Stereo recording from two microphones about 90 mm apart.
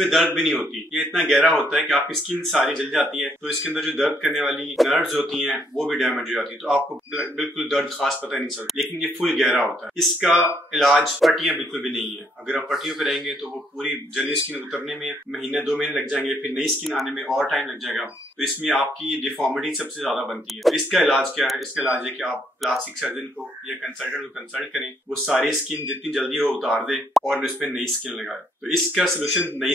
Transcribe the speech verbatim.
दर्द भी नहीं होती। ये इतना गहरा होता है कि आपकी स्किन सारी जल जाती है, तो इसके अंदर जो दर्द करने वाली नर्व्स होती हैं वो भी डैमेज हो जाती है, तो आपको बिल्कुल दर्द खास पता नहीं चलता। लेकिन ये फुल गहरा होता है। इसका इलाज पट्टियां बिल्कुल भी नहीं है। अगर आप पट्टियों पे रहेंगे तो वो पूरी जली स्किन उतरने में महीने दो महीने लग जाएंगे, फिर नई स्किन आने में और टाइम लग जाएगा। तो इसमें आपकी डिफॉर्मिटी सबसे ज्यादा बनती है। इसका इलाज क्या है? इसका इलाज है कि आप प्लास्टिक सर्जन को या कंसल्टेंट को कंसल्ट करें, वो सारी स्किन जितनी जल्दी हो उतार दे और उसमें नई स्किन लगाए। तो इसका सोल्यूशन नई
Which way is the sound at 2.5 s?
Centre (ahead or behind).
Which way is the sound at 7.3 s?
5° right (ahead or behind).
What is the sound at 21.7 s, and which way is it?
Speech, 15° right (ahead or behind).